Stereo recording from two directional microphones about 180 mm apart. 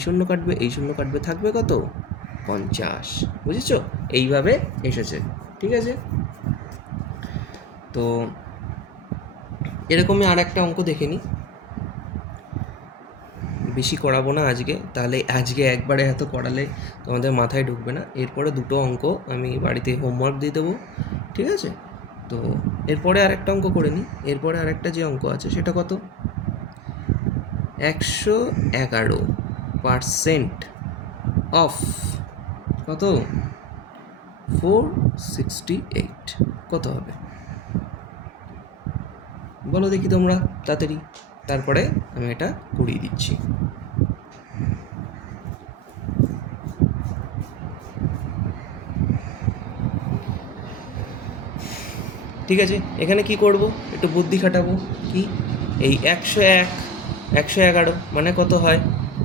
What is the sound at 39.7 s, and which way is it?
Speech, 75° left (ahead or behind).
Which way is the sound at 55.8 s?
50° left (ahead or behind).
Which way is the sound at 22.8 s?
65° left (ahead or behind).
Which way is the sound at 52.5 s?
45° left (ahead or behind).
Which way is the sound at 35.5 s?
70° left (ahead or behind).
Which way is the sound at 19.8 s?
60° left (ahead or behind).